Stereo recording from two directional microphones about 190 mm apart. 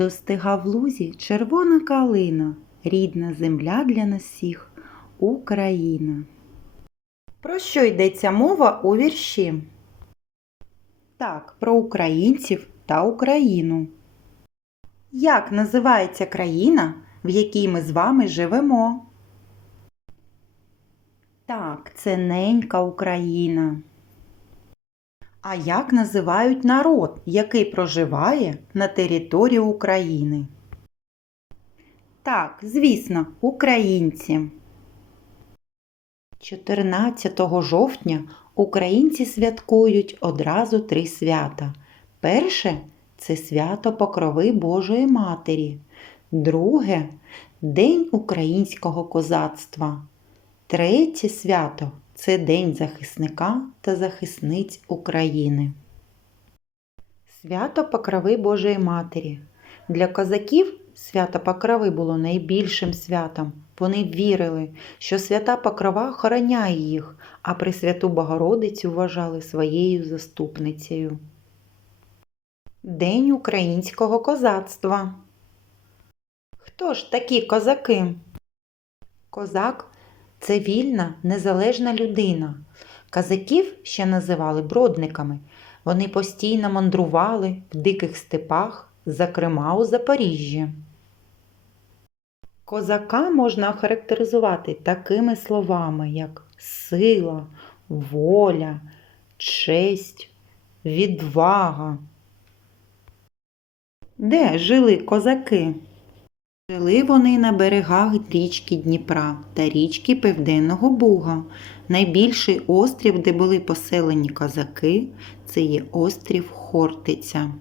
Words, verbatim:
Достига в лузі червона калина, рідна земля для нас всіх – Україна. Про що йдеться мова у вірші? Так, про українців та Україну. Як називається країна, в якій ми з вами живемо? Так, це ненька Україна. А як називають народ, який проживає на території України? Так, звісно, українці. чотирнадцятого жовтня українці святкують одразу три свята. Перше – це свято Покрови Божої Матері. Друге – День українського козацтва. Третє свято – це День захисника та захисниць України. Свято Покрови Божої Матері. Для козаків свято Покрови було найбільшим святом. Вони вірили, що свята Покрова охороняє їх, а Пресвяту Богородицю вважали своєю заступницею. День українського козацтва. Хто ж такі козаки? Козак – це вільна, незалежна людина. Козаків ще називали бродниками. Вони постійно мандрували в диких степах, зокрема у Запоріжжі. Козака можна охарактеризувати такими словами, як сила, воля, честь, відвага. Де жили козаки? Жили вони на берегах річки Дніпра та річки Південного Буга. Найбільший острів, де були поселені козаки, це є острів Хортиця.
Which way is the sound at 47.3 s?
10° left (ahead or behind).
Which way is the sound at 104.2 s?
15° left (ahead or behind).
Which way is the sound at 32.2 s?
15° left (ahead or behind).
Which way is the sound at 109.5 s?
30° left (ahead or behind).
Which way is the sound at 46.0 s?
50° left (ahead or behind).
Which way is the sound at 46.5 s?
10° left (ahead or behind).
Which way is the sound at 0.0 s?
5° left (ahead or behind).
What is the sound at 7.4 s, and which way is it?
Speech, 15° left (ahead or behind).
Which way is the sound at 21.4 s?
15° left (ahead or behind).